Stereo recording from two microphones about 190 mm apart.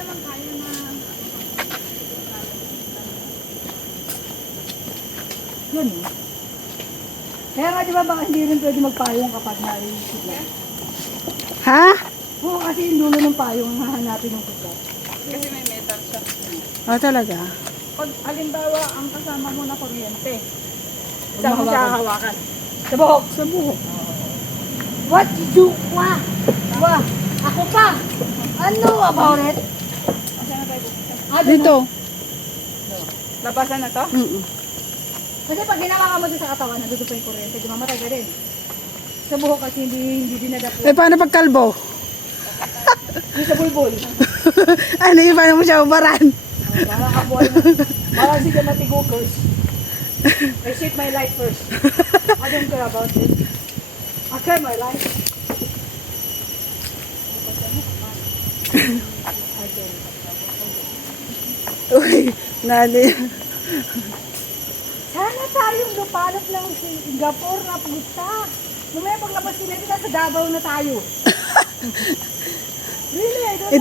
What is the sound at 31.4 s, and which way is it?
Speech, 25° left (ahead or behind).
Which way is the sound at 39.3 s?
15° right (ahead or behind).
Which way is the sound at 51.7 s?
10° left (ahead or behind).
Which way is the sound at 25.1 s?
5° right (ahead or behind).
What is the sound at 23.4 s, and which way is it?
Speech, 30° left (ahead or behind).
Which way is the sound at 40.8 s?
20° left (ahead or behind).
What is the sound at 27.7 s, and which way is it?
Speech, 5° right (ahead or behind).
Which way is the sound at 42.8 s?
20° left (ahead or behind).